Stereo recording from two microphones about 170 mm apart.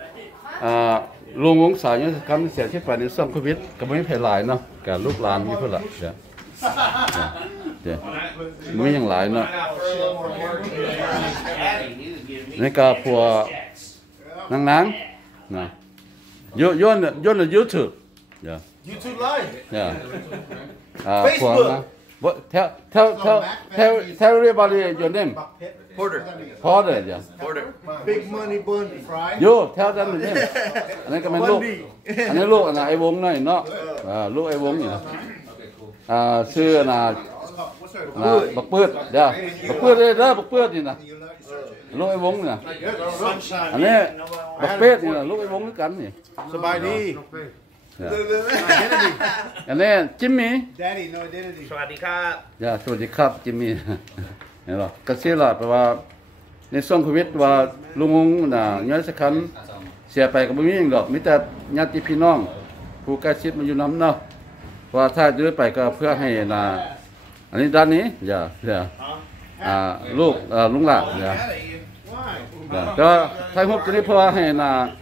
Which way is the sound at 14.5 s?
5° right (ahead or behind).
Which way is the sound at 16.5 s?
5° right (ahead or behind).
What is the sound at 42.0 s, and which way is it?
A man's voice, 15° right (ahead or behind).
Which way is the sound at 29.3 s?
15° right (ahead or behind).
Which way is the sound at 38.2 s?
15° right (ahead or behind).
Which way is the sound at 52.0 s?
5° left (ahead or behind).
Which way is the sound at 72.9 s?
10° right (ahead or behind).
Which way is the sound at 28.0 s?
Centre (ahead or behind).